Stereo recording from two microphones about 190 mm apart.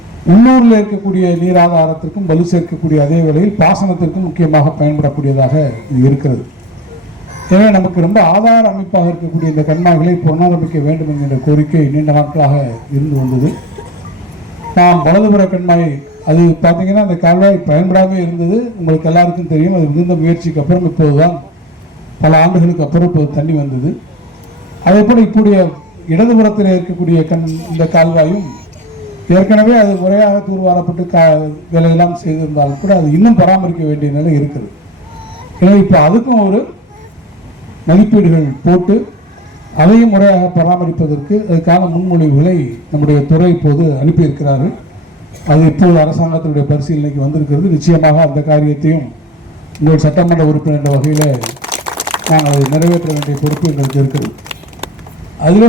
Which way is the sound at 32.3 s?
45° left (ahead or behind).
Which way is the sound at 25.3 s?
55° left (ahead or behind).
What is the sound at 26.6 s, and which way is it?
A man's voice, 45° left (ahead or behind).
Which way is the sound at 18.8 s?
60° left (ahead or behind).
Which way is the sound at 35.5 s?
60° left (ahead or behind).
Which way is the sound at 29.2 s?
60° left (ahead or behind).